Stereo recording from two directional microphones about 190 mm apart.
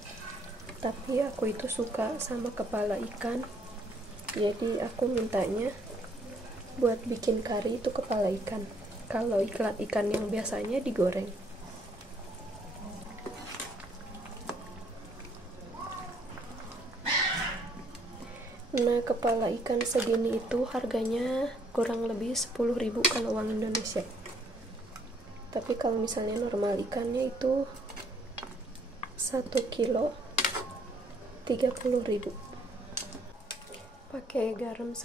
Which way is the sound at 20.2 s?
5° right (ahead or behind).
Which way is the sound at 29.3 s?
25° right (ahead or behind).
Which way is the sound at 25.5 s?
20° right (ahead or behind).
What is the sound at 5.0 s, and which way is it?
Speech, 25° right (ahead or behind).